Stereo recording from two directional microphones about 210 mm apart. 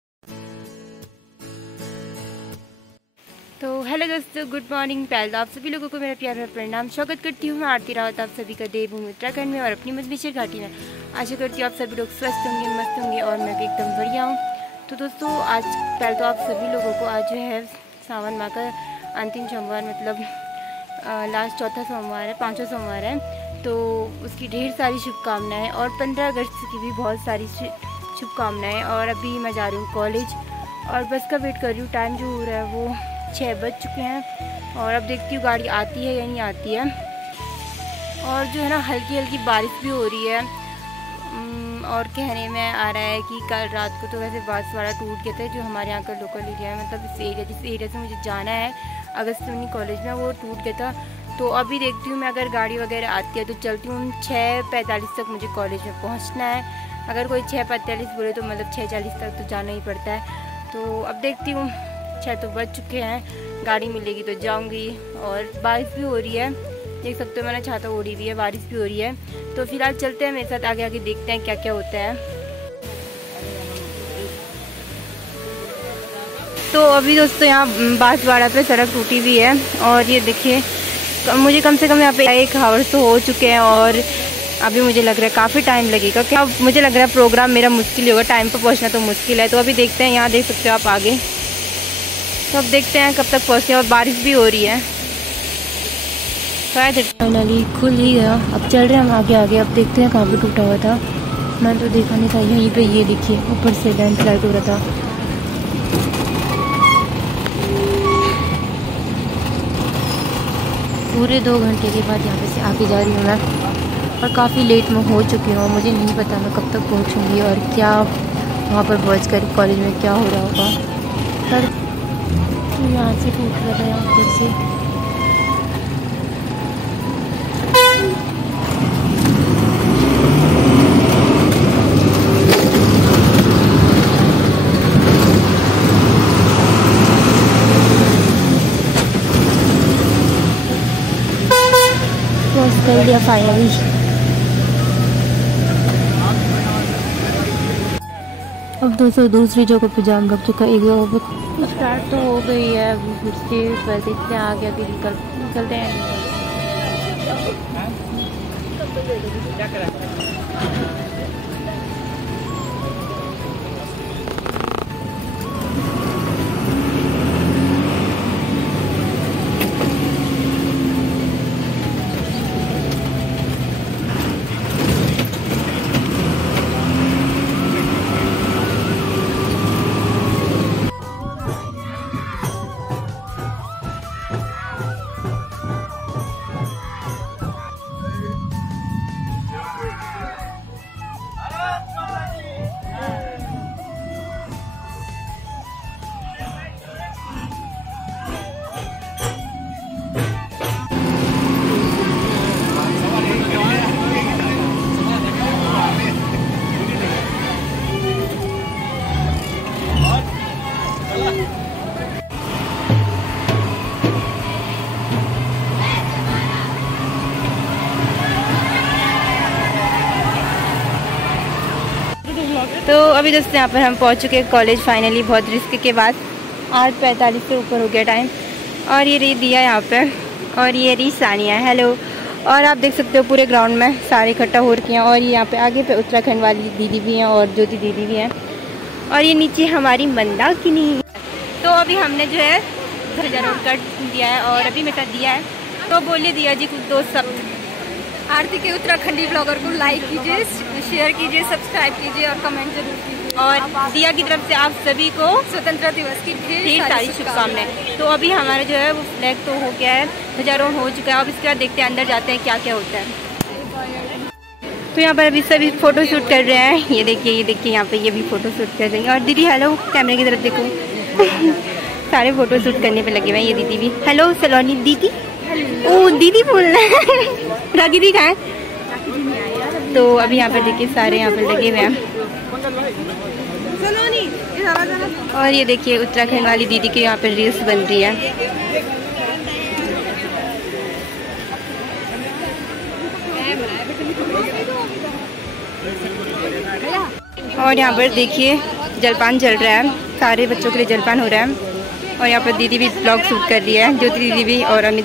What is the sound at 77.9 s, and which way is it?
Speech, 5° right (ahead or behind).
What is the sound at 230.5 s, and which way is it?
Speech, 10° right (ahead or behind).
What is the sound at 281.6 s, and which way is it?
A woman's voice, centre (ahead or behind).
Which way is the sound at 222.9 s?
Centre (ahead or behind).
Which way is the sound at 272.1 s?
5° right (ahead or behind).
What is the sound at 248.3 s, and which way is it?
A woman's voice, 15° right (ahead or behind).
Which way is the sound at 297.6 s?
Centre (ahead or behind).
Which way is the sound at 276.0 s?
5° right (ahead or behind).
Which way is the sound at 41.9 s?
Centre (ahead or behind).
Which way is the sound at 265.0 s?
5° right (ahead or behind).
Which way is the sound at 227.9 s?
5° left (ahead or behind).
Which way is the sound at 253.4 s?
5° left (ahead or behind).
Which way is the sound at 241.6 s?
10° left (ahead or behind).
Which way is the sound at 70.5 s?
Centre (ahead or behind).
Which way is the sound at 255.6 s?
10° right (ahead or behind).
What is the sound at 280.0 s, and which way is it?
A woman's voice, centre (ahead or behind).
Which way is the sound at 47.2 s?
Centre (ahead or behind).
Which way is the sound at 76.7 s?
15° right (ahead or behind).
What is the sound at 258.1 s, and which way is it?
A woman's voice, 5° left (ahead or behind).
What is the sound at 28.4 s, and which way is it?
Music, centre (ahead or behind).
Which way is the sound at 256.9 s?
5° left (ahead or behind).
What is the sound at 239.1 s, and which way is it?
Speech, 5° right (ahead or behind).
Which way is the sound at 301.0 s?
Centre (ahead or behind).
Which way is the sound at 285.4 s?
Centre (ahead or behind).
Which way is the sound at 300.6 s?
10° right (ahead or behind).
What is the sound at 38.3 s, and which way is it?
Music, centre (ahead or behind).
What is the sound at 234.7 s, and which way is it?
Speech, 20° right (ahead or behind).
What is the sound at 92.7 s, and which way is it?
Speech, centre (ahead or behind).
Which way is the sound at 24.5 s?
Centre (ahead or behind).